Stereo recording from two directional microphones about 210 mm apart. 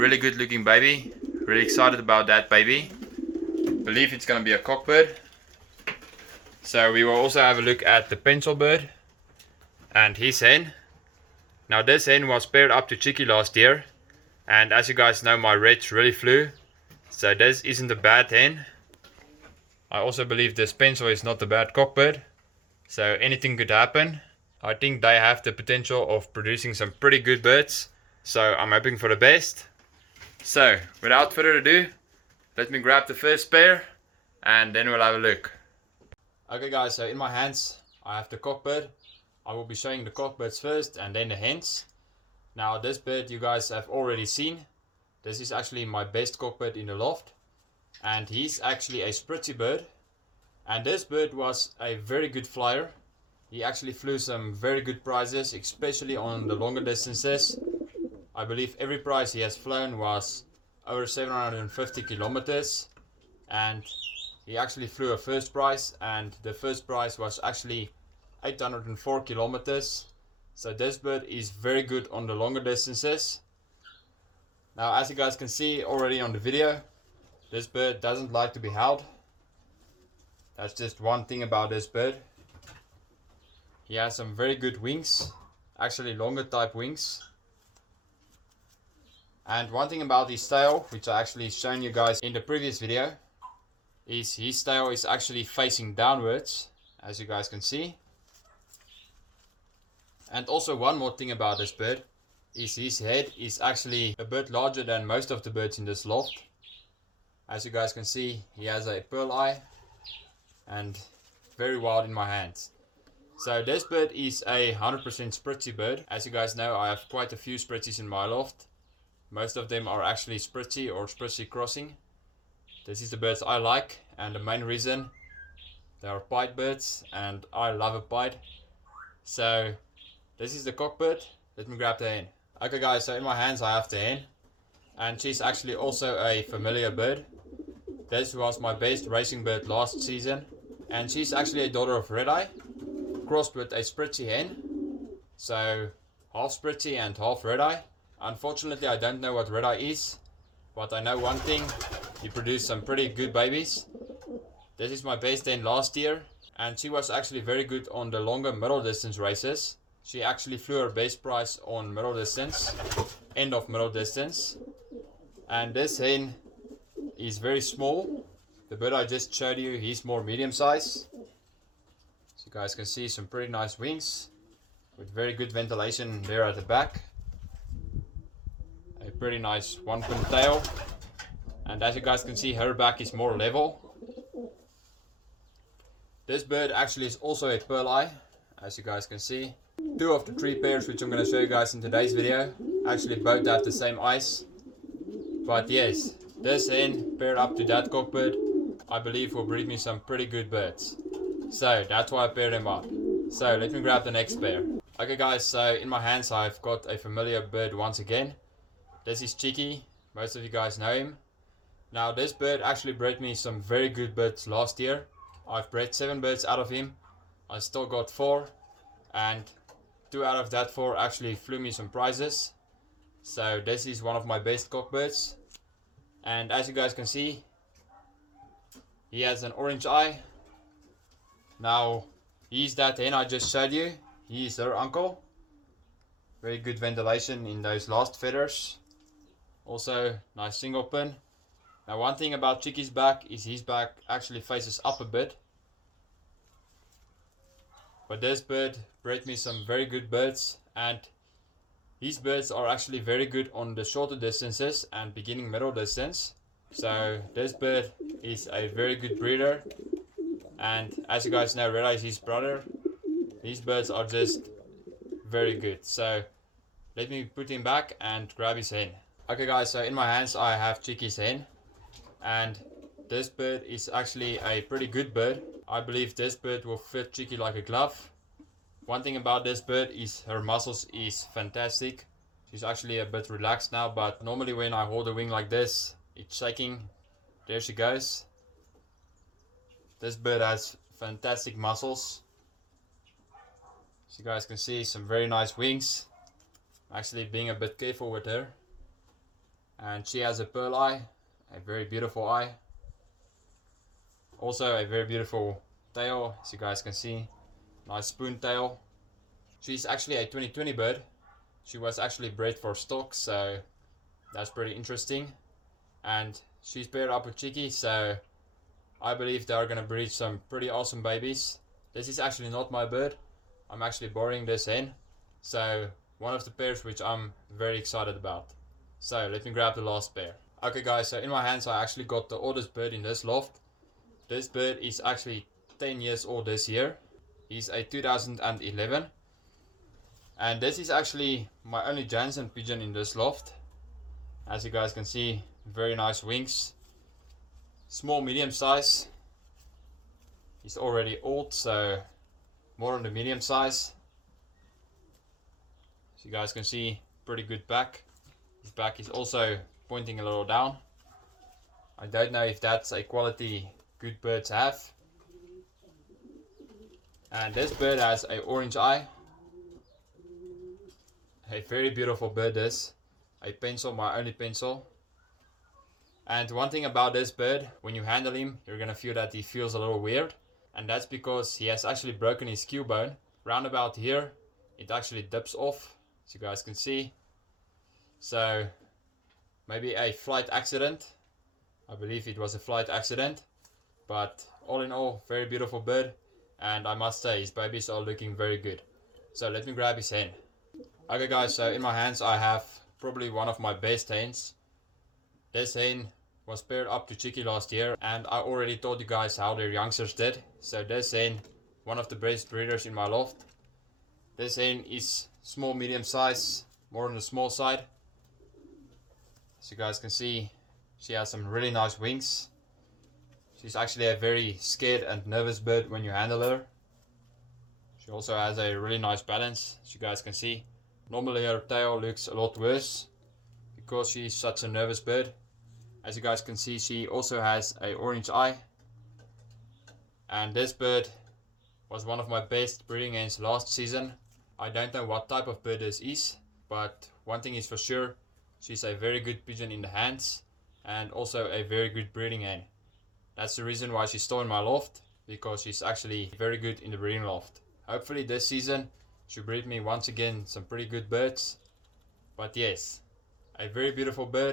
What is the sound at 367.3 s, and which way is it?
Speech, 20° left (ahead or behind).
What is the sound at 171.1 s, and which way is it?
Bird, 5° left (ahead or behind).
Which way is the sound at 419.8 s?
20° left (ahead or behind).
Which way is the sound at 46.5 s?
25° left (ahead or behind).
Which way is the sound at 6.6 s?
Centre (ahead or behind).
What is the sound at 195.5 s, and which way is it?
Speech, 20° left (ahead or behind).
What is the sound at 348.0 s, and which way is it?
Speech, 20° left (ahead or behind).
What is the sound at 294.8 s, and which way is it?
Speech, 20° left (ahead or behind).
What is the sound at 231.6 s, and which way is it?
Speech, 20° left (ahead or behind).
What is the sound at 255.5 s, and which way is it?
Speech, 25° left (ahead or behind).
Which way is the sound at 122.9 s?
25° left (ahead or behind).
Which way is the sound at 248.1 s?
25° left (ahead or behind).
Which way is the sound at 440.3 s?
20° left (ahead or behind).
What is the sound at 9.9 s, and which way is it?
Speech, 5° right (ahead or behind).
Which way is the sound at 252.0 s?
25° left (ahead or behind).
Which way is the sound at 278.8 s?
25° left (ahead or behind).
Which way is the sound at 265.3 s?
25° left (ahead or behind).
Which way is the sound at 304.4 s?
25° left (ahead or behind).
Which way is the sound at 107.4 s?
20° left (ahead or behind).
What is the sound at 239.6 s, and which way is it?
Speech, 25° left (ahead or behind).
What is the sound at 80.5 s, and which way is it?
Speech, 15° left (ahead or behind).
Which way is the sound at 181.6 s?
25° left (ahead or behind).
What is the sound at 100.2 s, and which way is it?
Speech, 20° left (ahead or behind).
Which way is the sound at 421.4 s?
15° left (ahead or behind).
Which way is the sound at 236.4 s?
15° left (ahead or behind).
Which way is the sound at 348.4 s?
20° left (ahead or behind).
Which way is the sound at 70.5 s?
20° left (ahead or behind).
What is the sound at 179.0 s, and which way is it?
Speech, 25° left (ahead or behind).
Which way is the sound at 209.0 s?
20° left (ahead or behind).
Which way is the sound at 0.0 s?
5° left (ahead or behind).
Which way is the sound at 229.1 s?
25° left (ahead or behind).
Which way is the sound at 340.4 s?
20° left (ahead or behind).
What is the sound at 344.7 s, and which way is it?
Speech, 25° left (ahead or behind).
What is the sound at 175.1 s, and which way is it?
Speech, 20° left (ahead or behind).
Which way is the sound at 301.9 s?
25° left (ahead or behind).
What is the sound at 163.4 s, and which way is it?
Speech, 25° left (ahead or behind).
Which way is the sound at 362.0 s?
15° left (ahead or behind).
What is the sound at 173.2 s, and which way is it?
Speech, 20° left (ahead or behind).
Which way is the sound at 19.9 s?
5° right (ahead or behind).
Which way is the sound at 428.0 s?
20° left (ahead or behind).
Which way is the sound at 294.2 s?
20° left (ahead or behind).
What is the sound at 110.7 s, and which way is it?
Speech, 20° left (ahead or behind).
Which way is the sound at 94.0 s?
20° left (ahead or behind).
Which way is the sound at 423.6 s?
20° left (ahead or behind).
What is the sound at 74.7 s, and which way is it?
Speech, 20° left (ahead or behind).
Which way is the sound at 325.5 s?
20° left (ahead or behind).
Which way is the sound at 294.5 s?
Centre (ahead or behind).